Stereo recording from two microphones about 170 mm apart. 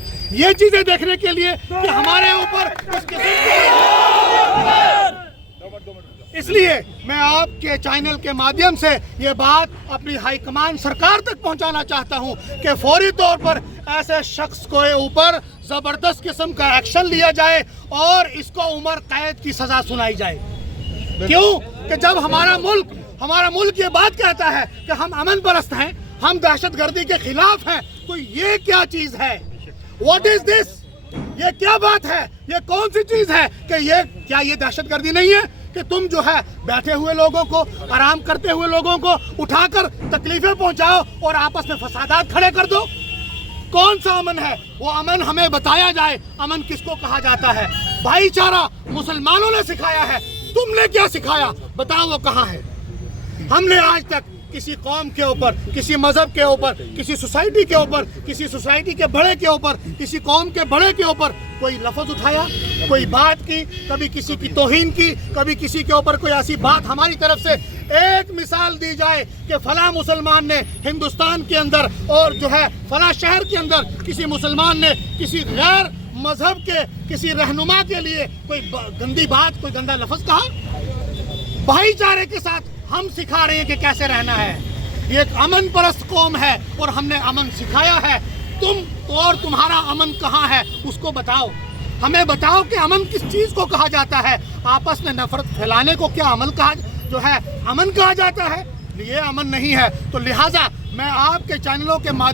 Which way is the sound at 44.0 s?
45° right (ahead or behind).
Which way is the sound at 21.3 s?
25° right (ahead or behind).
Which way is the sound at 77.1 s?
50° right (ahead or behind).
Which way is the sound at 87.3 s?
25° right (ahead or behind).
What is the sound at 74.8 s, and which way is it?
Speech, 35° right (ahead or behind).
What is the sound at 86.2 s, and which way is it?
Speech, 45° right (ahead or behind).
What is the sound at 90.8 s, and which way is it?
Speech, 30° right (ahead or behind).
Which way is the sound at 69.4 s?
45° right (ahead or behind).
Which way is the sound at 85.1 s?
60° right (ahead or behind).